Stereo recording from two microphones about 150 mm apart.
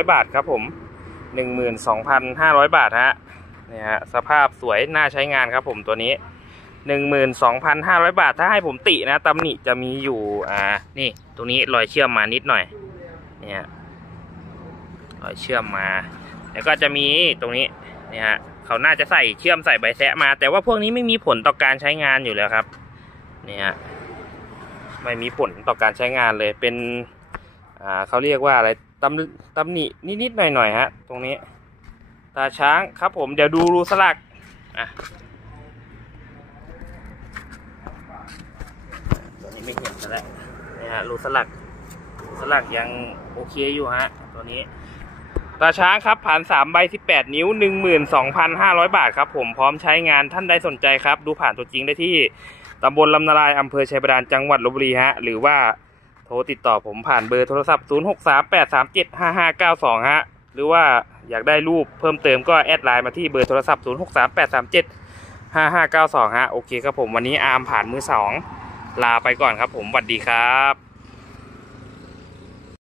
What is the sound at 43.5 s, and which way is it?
Speech, 30° left (ahead or behind).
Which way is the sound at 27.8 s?
20° right (ahead or behind).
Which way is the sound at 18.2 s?
5° right (ahead or behind).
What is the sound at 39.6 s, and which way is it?
Speech, 20° left (ahead or behind).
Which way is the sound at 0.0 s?
15° right (ahead or behind).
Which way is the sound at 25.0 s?
10° right (ahead or behind).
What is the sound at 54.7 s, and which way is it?
Speech, 15° right (ahead or behind).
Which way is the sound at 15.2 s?
20° right (ahead or behind).